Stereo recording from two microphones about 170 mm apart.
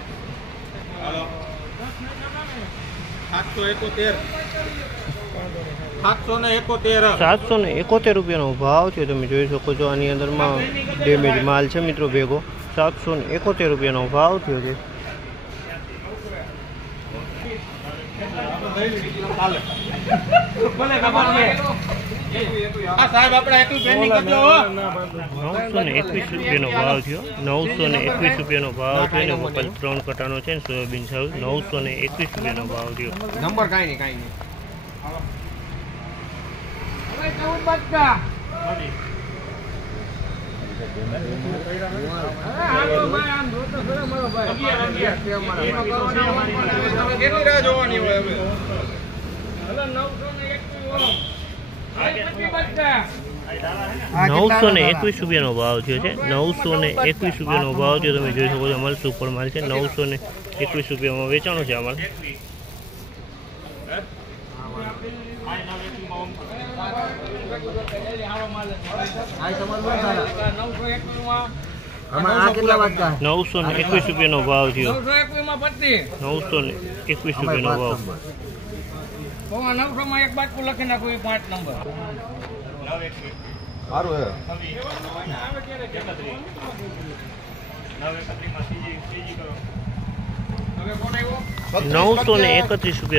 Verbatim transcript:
હાલો સાતસો એકોતેર સાતસો ને એકોતેર સાતસો ને એકોતેર રૂપિયાનો ભાવ છે. તમે જોઈ શકો છો આની અંદરમાં ડેમેજ માલ છે મિત્રો ભેગો. સાતસો ને એકોતેર રૂપિયાનો ભાવ થયો છે. નવસો ને એકવીસ રૂપિયાનો ભાવ થયો. નવસો ને એકવીસ રૂપિયાનો ભાવ થયો ને મકલ ત્રણ કટાનો છે ને સોયાબીન સાવ નવસો ને એકવીસ રૂપિયાનો ભાવ થયો. નંબર કાંઈ નહીં કાંઈ નહીં નવસો ને એકવીસ રૂપિયાનો ભાવ થયો છે. નવસો ને એકવીસ રૂપિયાનો ભાવ થયો. તમે જોઈ શકો છો અમલ સુપર માલ છે. નવસો ને એકવીસ રૂપિયામાં વેચાણો છે અમારે. નવસો ને એકવીસ રૂપિયાનો ભાવ થયો. નવસો ને એકવીસ રૂપિયાનો ભાવ. નવસો માં એક બાટકું લખી નાખું. પાંચ નંબર સારું હે. નવસો ને એકત્રીસ રૂપિયા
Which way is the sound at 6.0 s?
40° left (ahead or behind).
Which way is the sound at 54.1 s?
Centre (ahead or behind).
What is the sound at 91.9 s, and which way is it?
Speech, 10° left (ahead or behind).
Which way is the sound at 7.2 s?
10° left (ahead or behind).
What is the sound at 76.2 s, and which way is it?
Speech, 5° left (ahead or behind).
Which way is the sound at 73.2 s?
5° left (ahead or behind).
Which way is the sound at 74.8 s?
35° left (ahead or behind).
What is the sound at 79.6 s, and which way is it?
Speech, 35° left (ahead or behind).